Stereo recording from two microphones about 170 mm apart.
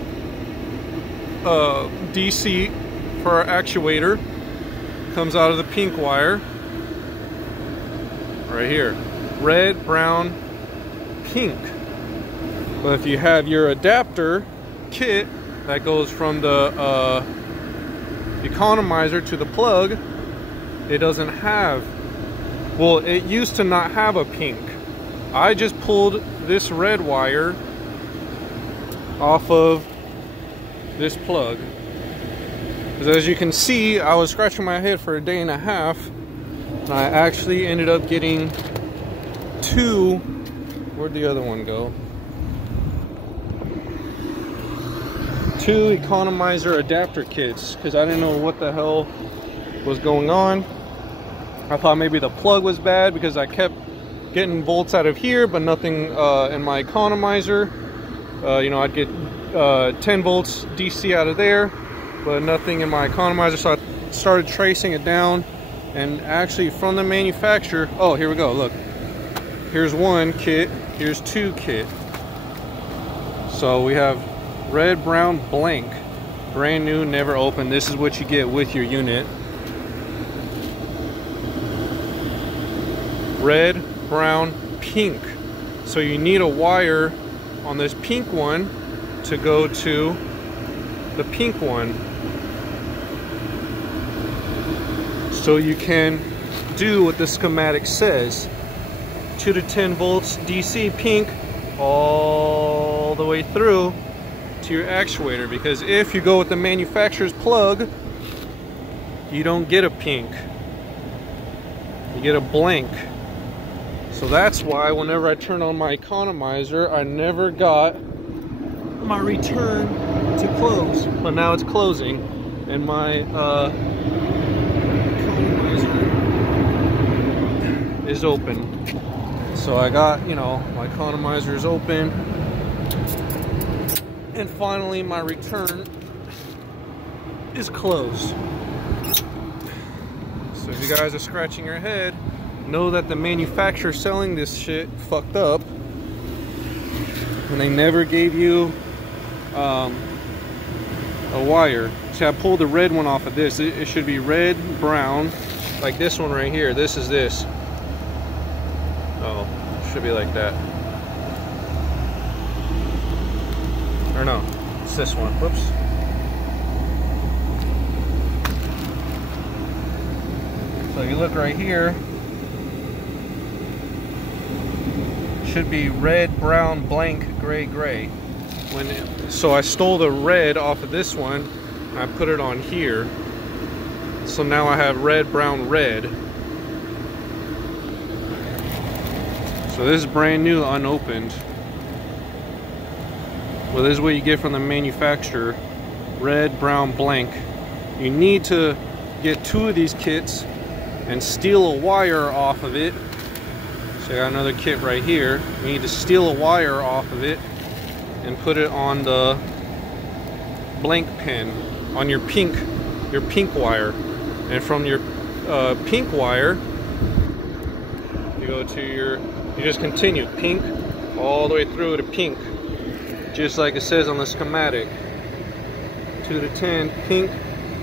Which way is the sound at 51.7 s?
15° left (ahead or behind).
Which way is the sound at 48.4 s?
15° right (ahead or behind).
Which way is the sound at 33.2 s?
5° right (ahead or behind).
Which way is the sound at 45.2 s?
20° right (ahead or behind).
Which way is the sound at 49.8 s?
5° left (ahead or behind).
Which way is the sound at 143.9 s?
15° right (ahead or behind).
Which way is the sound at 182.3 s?
5° right (ahead or behind).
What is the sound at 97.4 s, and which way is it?
Speech, 15° right (ahead or behind).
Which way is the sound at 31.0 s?
5° left (ahead or behind).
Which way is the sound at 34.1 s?
20° right (ahead or behind).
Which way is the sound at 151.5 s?
5° left (ahead or behind).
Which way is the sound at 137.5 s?
15° right (ahead or behind).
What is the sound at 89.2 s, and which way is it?
Speech, centre (ahead or behind).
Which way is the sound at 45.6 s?
35° right (ahead or behind).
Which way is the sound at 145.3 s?
20° right (ahead or behind).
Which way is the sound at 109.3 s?
10° right (ahead or behind).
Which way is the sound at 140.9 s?
10° right (ahead or behind).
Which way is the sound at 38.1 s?
5° left (ahead or behind).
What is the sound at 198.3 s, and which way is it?
Speech, centre (ahead or behind).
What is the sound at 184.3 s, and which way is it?
Speech, centre (ahead or behind).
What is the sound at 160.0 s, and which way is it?
Speech, 10° left (ahead or behind).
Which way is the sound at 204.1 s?
Centre (ahead or behind).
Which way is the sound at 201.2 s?
Centre (ahead or behind).